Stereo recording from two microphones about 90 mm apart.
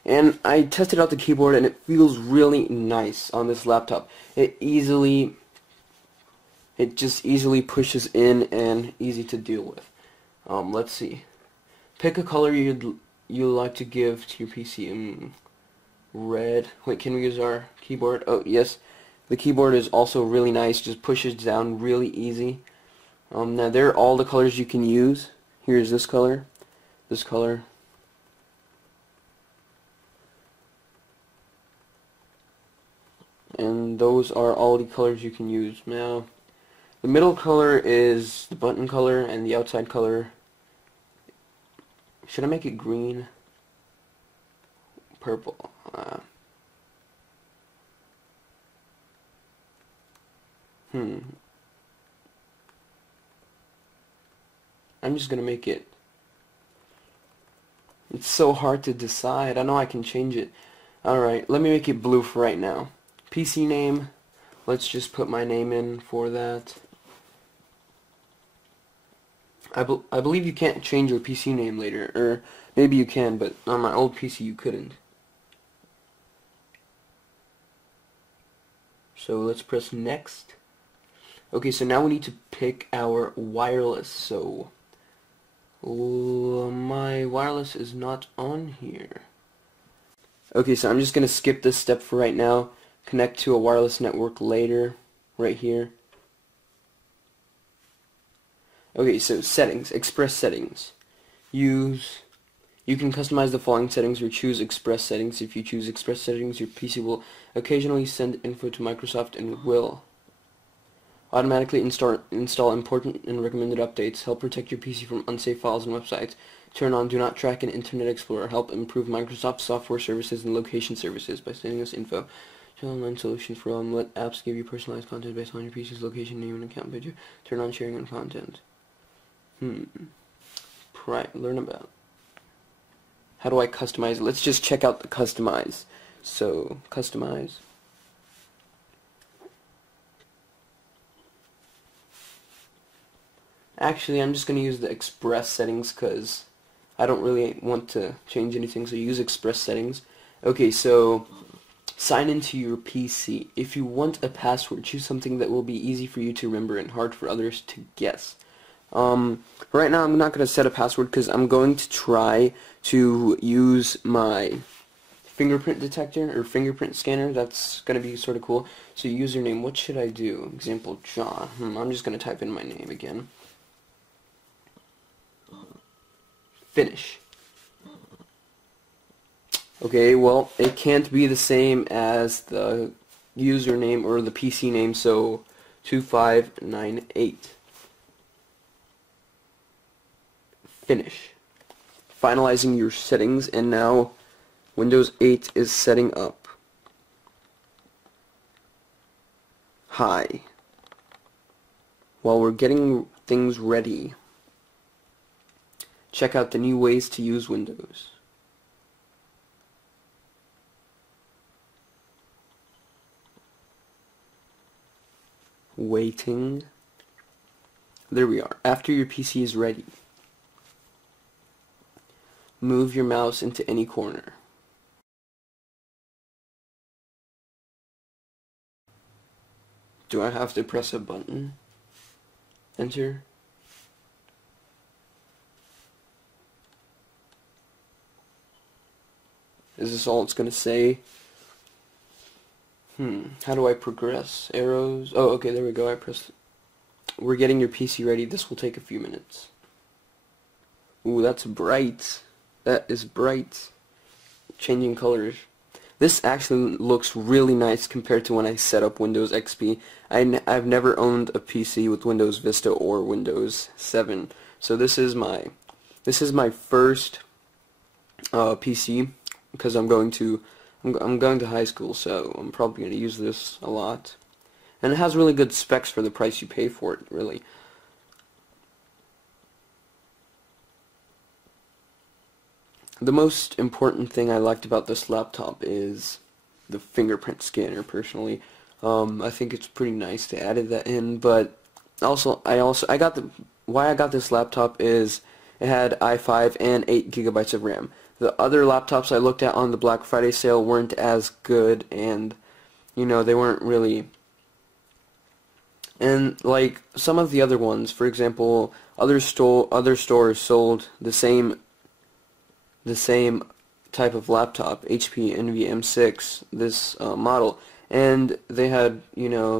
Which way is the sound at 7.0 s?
20° left (ahead or behind).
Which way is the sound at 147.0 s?
10° left (ahead or behind).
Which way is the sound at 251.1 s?
20° left (ahead or behind).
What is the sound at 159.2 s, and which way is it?
Speech, 20° left (ahead or behind).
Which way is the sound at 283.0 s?
15° left (ahead or behind).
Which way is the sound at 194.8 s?
20° left (ahead or behind).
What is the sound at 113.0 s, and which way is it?
Speech, 15° left (ahead or behind).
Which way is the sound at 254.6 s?
15° left (ahead or behind).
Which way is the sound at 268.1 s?
20° left (ahead or behind).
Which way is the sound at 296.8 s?
20° left (ahead or behind).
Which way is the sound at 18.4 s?
20° left (ahead or behind).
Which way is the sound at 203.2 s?
20° left (ahead or behind).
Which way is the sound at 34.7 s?
20° left (ahead or behind).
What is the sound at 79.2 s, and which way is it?
Mantra, 5° left (ahead or behind).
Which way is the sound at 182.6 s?
20° left (ahead or behind).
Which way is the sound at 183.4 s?
20° left (ahead or behind).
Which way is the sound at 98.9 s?
20° left (ahead or behind).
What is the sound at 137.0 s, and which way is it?
Speech, 20° left (ahead or behind).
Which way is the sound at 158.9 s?
5° left (ahead or behind).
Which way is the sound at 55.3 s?
10° left (ahead or behind).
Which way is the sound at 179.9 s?
25° left (ahead or behind).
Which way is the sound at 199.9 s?
20° left (ahead or behind).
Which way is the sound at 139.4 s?
15° left (ahead or behind).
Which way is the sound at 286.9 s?
20° left (ahead or behind).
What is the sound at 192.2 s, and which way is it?
Speech, 20° left (ahead or behind).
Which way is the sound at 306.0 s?
15° left (ahead or behind).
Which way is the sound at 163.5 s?
35° left (ahead or behind).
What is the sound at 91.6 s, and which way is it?
Speech, 20° left (ahead or behind).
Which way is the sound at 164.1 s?
20° left (ahead or behind).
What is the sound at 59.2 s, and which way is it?
Speech, 10° left (ahead or behind).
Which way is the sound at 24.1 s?
20° left (ahead or behind).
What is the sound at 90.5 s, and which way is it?
Speech, 20° left (ahead or behind).